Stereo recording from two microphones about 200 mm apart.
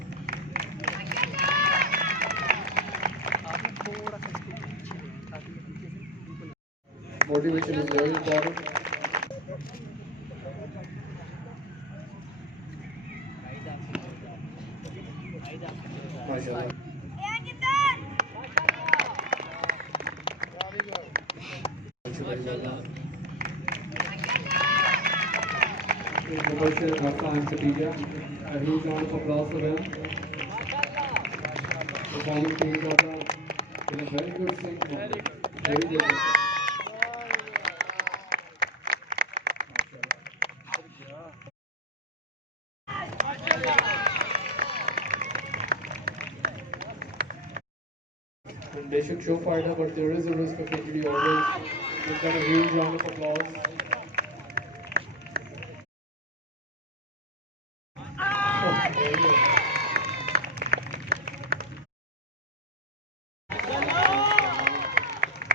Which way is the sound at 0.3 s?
50° right (ahead or behind).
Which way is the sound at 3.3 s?
25° right (ahead or behind).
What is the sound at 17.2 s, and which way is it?
Vehicle, centre (ahead or behind).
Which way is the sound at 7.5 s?
35° right (ahead or behind).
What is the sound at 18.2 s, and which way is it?
Run, 50° right (ahead or behind).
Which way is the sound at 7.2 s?
35° right (ahead or behind).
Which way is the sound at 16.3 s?
40° right (ahead or behind).